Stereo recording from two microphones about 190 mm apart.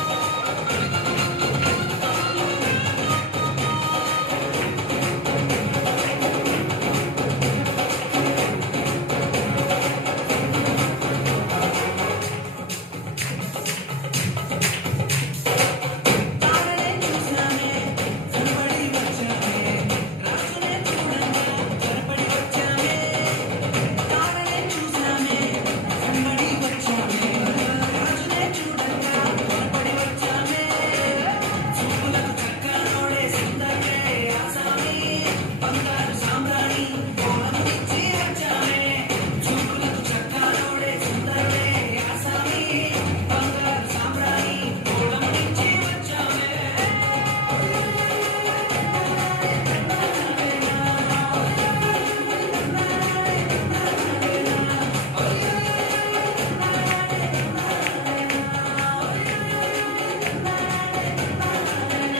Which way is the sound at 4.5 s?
30° right (ahead or behind).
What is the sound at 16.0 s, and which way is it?
Music, 30° right (ahead or behind).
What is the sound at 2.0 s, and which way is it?
Music, 30° right (ahead or behind).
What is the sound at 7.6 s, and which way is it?
Music, 30° right (ahead or behind).